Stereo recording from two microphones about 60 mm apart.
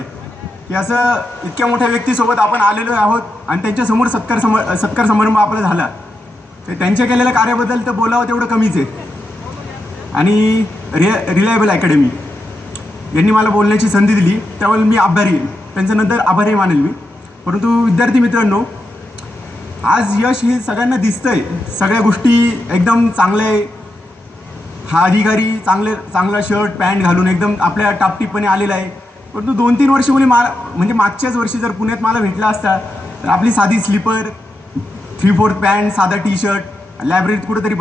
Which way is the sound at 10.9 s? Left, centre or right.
Centre.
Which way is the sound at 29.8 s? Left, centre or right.
Centre.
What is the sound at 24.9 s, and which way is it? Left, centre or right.
A man's voice, centre.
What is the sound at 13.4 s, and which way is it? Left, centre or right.
A man's voice, centre.